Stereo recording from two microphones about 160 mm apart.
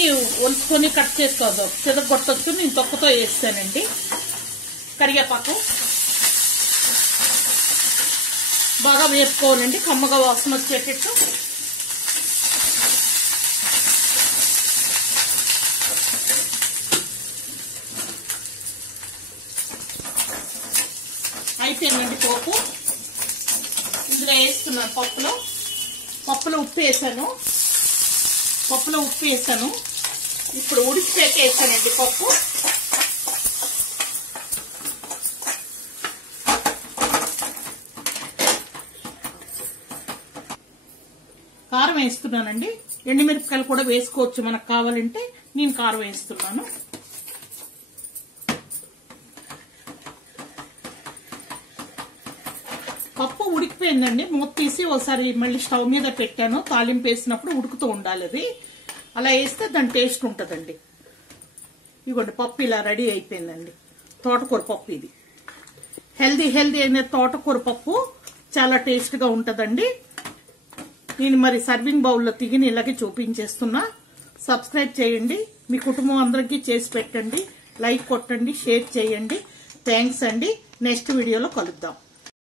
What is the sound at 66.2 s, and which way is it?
Speech, 10° left (ahead or behind).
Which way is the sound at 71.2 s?
15° left (ahead or behind).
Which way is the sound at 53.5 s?
30° left (ahead or behind).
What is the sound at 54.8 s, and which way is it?
Speech, 30° left (ahead or behind).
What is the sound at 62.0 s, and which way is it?
Speech, 25° left (ahead or behind).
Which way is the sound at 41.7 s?
35° left (ahead or behind).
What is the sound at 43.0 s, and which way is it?
Speech, 15° left (ahead or behind).